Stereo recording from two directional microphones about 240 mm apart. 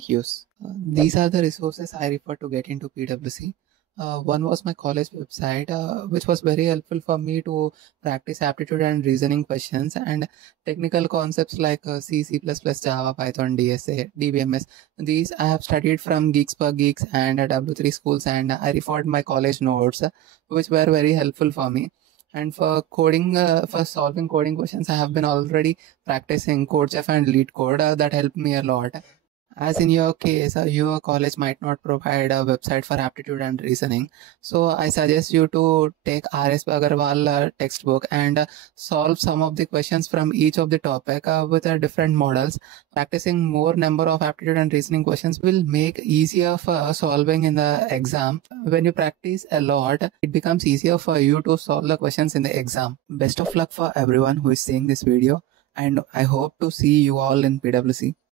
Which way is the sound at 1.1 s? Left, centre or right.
Right.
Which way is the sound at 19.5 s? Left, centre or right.
Right.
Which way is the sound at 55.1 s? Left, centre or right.
Right.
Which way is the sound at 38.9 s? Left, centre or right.
Right.